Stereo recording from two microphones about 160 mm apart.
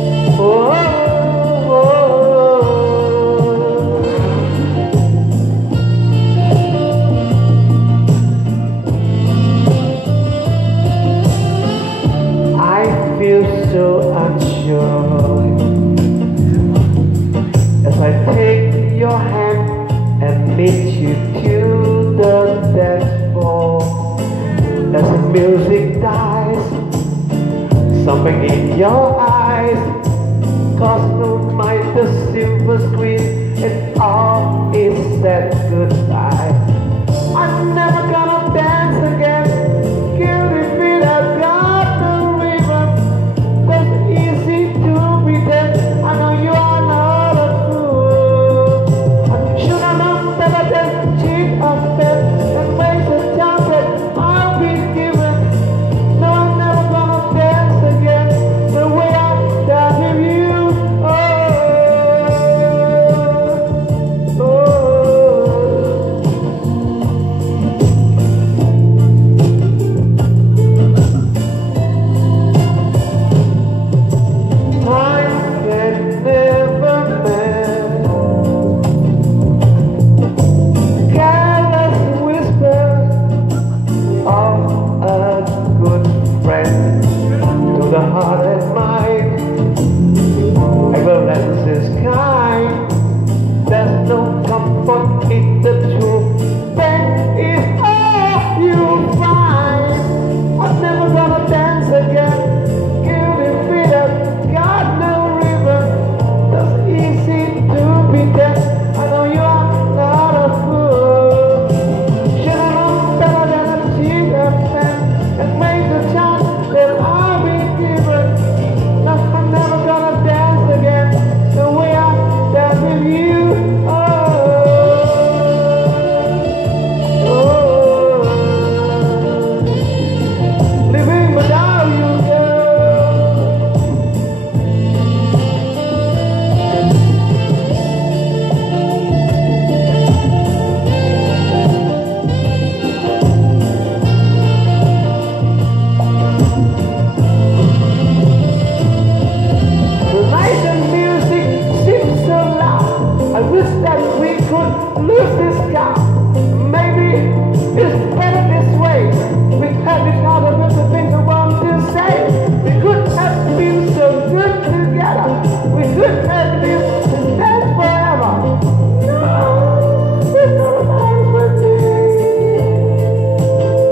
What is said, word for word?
So unsure as I take your hand and lead you to the dance floor. As the music dies, something in your eyes caused to mind the silver screen, and all is said goodbye. I'm never gonna dance again, guilty feet I've got the ribbon. That's easy to pretend, I know you are not a fool. I should have known better than cheat of them and waste the chance that I've been given. No, I'm never gonna dance again the way I dance with you. Oh, oh. Time can never mend careless whisper of a good friend to the heart and mind. Excellence is kind. There's no comfort in the truth. That is all you find. I'm never gonna dance again. Guilty feet have got no ribbon. That's easy to pretend. I know you are not a fool. Should've known better than a cheat of them and made the chance that I've been given. No, I'm never gonna dance again the way I dance with you. Oh, oh, living without you, girl. Tonight the music seems so loud. I wish that we could lose this gap. Maybe it's better this way. We have each other with the things we want to say. We could have been so good together. We could have been stand forever. No, there's no time for me.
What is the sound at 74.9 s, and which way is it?
Music, 45° right (ahead or behind).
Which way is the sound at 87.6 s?
40° right (ahead or behind).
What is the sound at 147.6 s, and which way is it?
Music, 45° right (ahead or behind).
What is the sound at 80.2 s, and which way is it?
Music, 45° right (ahead or behind).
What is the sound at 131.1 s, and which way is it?
Music, 45° right (ahead or behind).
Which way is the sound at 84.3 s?
40° right (ahead or behind).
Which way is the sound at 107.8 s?
45° right (ahead or behind).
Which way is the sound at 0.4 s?
40° right (ahead or behind).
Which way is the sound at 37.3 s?
45° right (ahead or behind).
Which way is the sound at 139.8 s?
50° right (ahead or behind).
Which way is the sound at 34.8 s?
45° right (ahead or behind).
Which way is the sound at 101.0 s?
40° right (ahead or behind).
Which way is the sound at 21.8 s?
45° right (ahead or behind).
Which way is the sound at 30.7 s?
45° right (ahead or behind).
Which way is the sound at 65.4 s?
45° right (ahead or behind).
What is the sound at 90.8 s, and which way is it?
Music, 45° right (ahead or behind).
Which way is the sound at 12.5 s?
45° right (ahead or behind).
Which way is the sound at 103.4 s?
45° right (ahead or behind).